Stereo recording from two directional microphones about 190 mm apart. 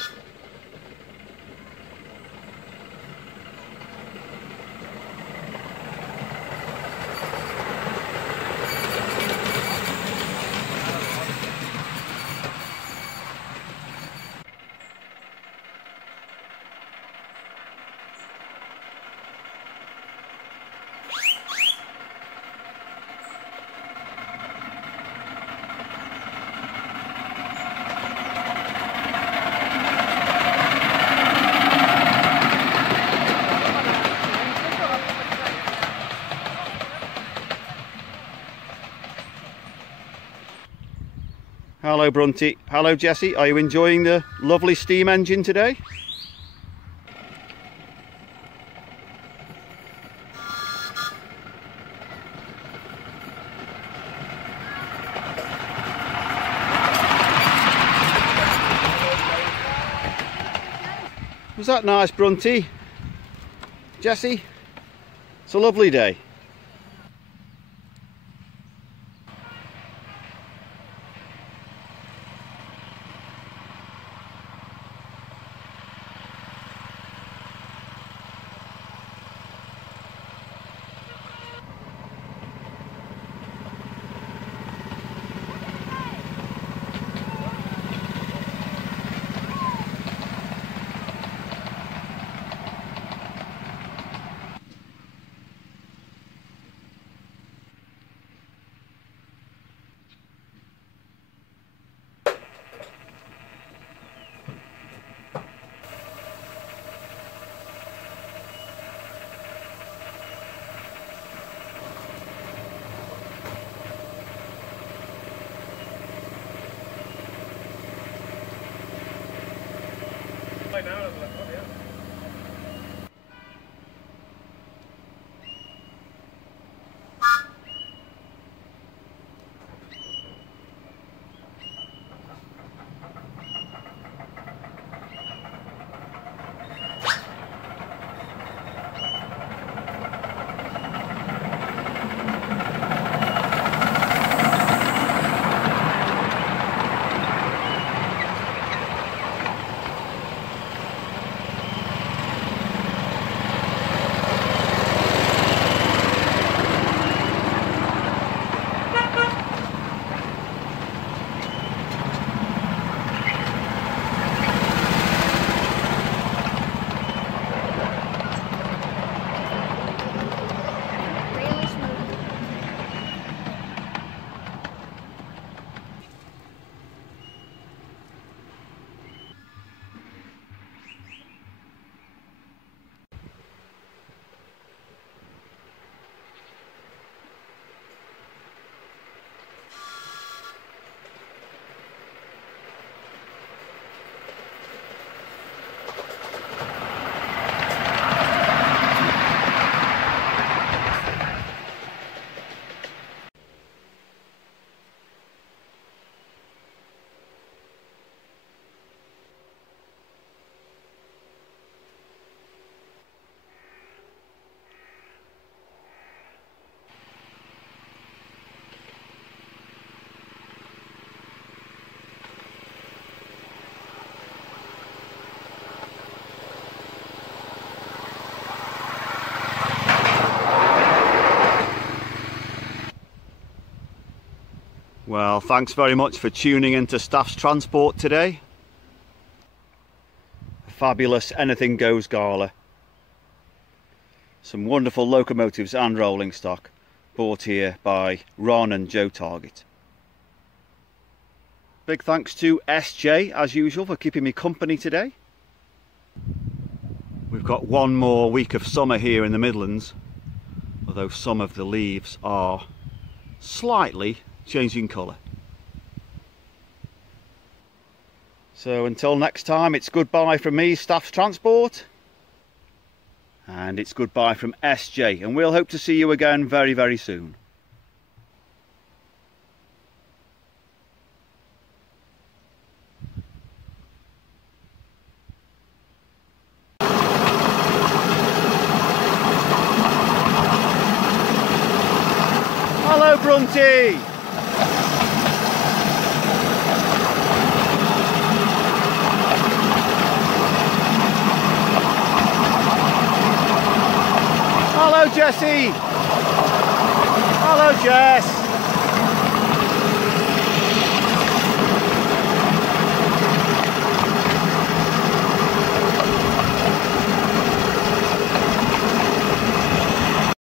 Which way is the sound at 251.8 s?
5° right (ahead or behind).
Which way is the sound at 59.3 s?
55° left (ahead or behind).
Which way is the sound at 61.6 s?
5° left (ahead or behind).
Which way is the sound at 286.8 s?
5° left (ahead or behind).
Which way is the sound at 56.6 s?
10° left (ahead or behind).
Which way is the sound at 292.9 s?
5° right (ahead or behind).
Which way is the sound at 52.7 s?
15° right (ahead or behind).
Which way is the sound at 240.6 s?
Centre (ahead or behind).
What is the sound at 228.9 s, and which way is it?
Vehicle, 5° left (ahead or behind).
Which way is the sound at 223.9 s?
15° left (ahead or behind).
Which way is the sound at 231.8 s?
50° right (ahead or behind).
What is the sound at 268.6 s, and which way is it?
Speech, centre (ahead or behind).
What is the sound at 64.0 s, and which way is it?
Speech, centre (ahead or behind).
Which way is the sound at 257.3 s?
5° left (ahead or behind).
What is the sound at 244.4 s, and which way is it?
Speech, centre (ahead or behind).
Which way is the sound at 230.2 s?
25° right (ahead or behind).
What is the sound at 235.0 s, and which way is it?
Speech, centre (ahead or behind).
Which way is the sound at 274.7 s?
Centre (ahead or behind).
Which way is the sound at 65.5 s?
Centre (ahead or behind).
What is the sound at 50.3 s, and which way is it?
Vehicle, 15° right (ahead or behind).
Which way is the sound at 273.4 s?
Centre (ahead or behind).